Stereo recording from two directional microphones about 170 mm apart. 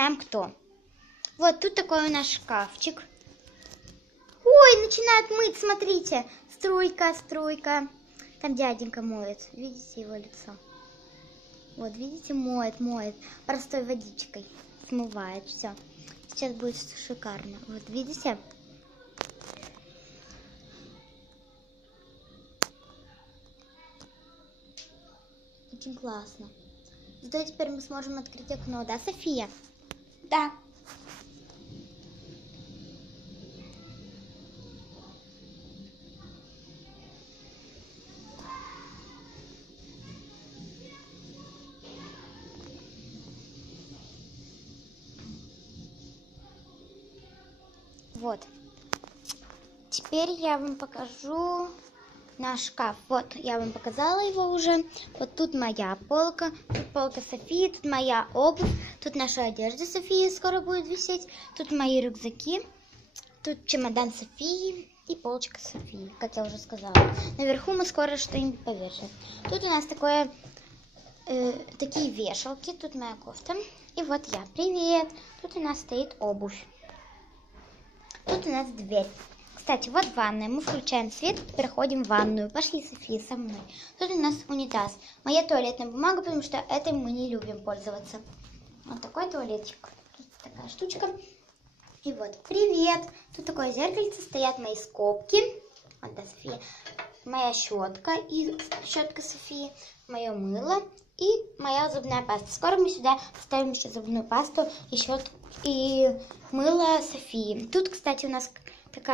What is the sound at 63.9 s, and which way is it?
A child's voice, 25° right (ahead or behind).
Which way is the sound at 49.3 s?
Centre (ahead or behind).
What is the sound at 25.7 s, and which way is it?
A woman's voice, 25° right (ahead or behind).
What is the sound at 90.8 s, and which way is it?
Speech, 40° left (ahead or behind).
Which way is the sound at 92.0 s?
15° right (ahead or behind).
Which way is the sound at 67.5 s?
5° left (ahead or behind).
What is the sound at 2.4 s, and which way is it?
A child's voice, 15° right (ahead or behind).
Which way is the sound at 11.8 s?
10° right (ahead or behind).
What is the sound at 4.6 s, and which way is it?
A child's voice, 15° right (ahead or behind).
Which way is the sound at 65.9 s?
15° left (ahead or behind).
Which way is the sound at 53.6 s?
15° left (ahead or behind).